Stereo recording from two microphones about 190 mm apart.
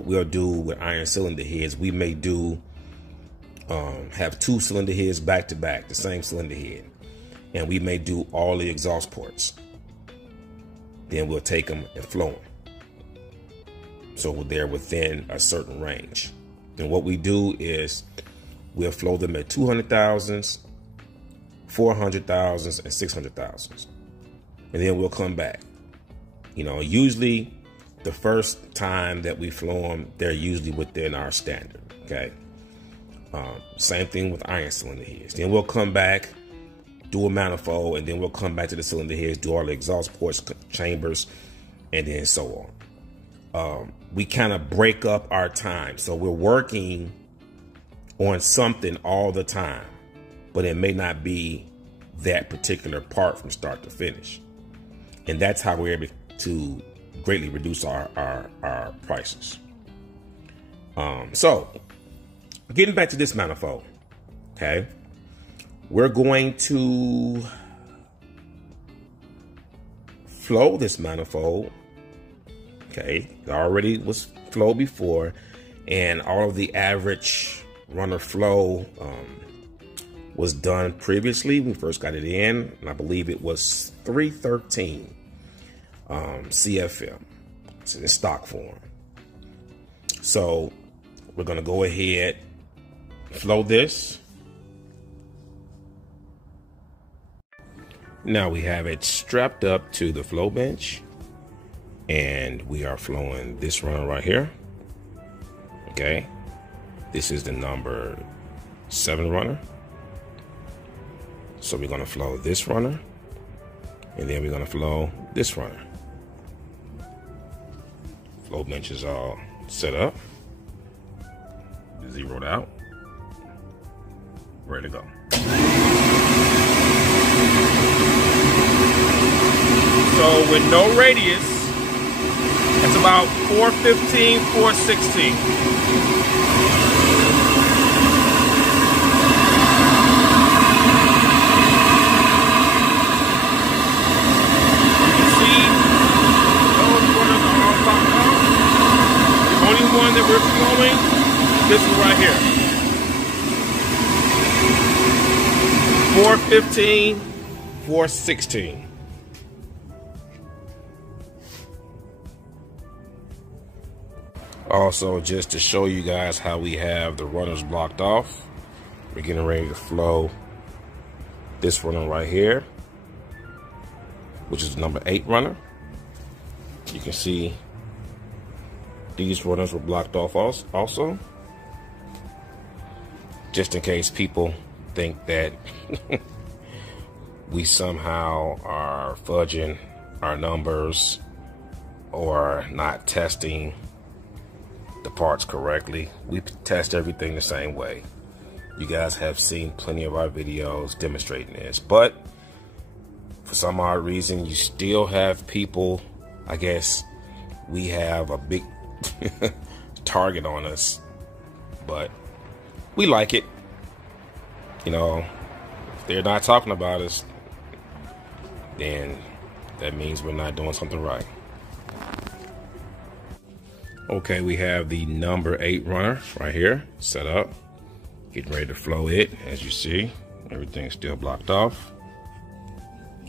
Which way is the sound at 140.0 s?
5° right (ahead or behind).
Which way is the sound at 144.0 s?
15° right (ahead or behind).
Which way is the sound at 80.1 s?
Centre (ahead or behind).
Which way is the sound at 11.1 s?
15° right (ahead or behind).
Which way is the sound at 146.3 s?
20° right (ahead or behind).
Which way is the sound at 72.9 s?
10° right (ahead or behind).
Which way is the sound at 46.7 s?
15° right (ahead or behind).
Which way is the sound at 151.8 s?
10° right (ahead or behind).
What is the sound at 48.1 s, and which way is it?
Speech, 15° right (ahead or behind).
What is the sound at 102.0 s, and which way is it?
Speech, centre (ahead or behind).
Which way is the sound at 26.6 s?
15° right (ahead or behind).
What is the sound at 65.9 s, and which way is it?
Speech, 15° right (ahead or behind).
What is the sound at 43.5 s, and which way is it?
Speech, 15° right (ahead or behind).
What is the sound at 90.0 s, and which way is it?
Speech, 15° right (ahead or behind).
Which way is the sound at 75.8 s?
15° right (ahead or behind).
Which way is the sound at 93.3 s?
10° right (ahead or behind).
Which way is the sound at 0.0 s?
15° right (ahead or behind).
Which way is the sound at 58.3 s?
5° right (ahead or behind).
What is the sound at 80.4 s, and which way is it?
Speech, 15° right (ahead or behind).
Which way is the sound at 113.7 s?
Centre (ahead or behind).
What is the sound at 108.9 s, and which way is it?
Music, centre (ahead or behind).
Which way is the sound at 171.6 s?
15° right (ahead or behind).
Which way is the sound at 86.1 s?
15° right (ahead or behind).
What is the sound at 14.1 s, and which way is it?
Speech, 15° right (ahead or behind).